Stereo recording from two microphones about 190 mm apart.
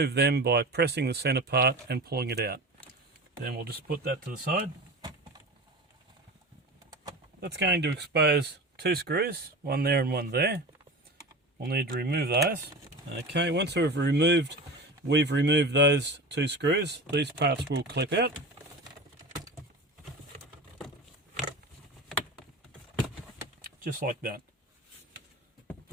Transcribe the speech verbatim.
Remove them by pressing the center part and pulling it out. Then we'll just put that to the side. That's going to expose two screws, one there and one there. We'll need to remove those. Okay, once we've removed, we've removed those two screws, these parts will clip out. Just like that.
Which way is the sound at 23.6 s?
45° right (ahead or behind).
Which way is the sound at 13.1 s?
60° right (ahead or behind).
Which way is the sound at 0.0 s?
60° right (ahead or behind).